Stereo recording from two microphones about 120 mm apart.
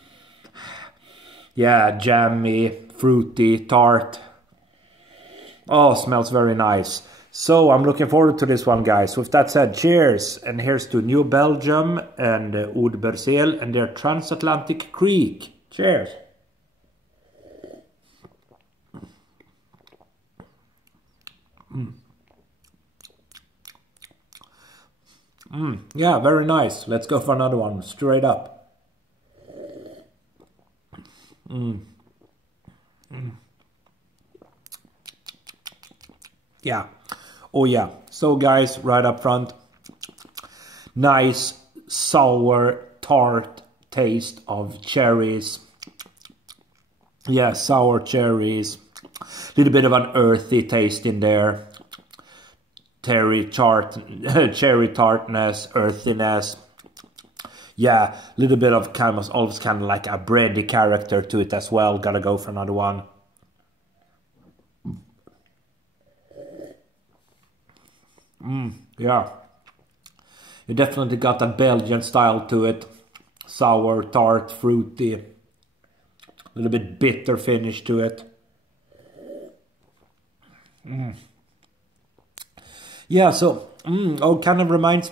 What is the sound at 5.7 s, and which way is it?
Speech, 40° right (ahead or behind).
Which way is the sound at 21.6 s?
40° right (ahead or behind).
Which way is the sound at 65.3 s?
25° right (ahead or behind).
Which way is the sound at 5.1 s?
55° right (ahead or behind).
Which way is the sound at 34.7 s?
35° right (ahead or behind).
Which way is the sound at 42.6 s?
45° right (ahead or behind).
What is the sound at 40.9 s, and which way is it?
Speech, 35° right (ahead or behind).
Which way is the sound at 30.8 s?
40° right (ahead or behind).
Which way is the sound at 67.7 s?
45° right (ahead or behind).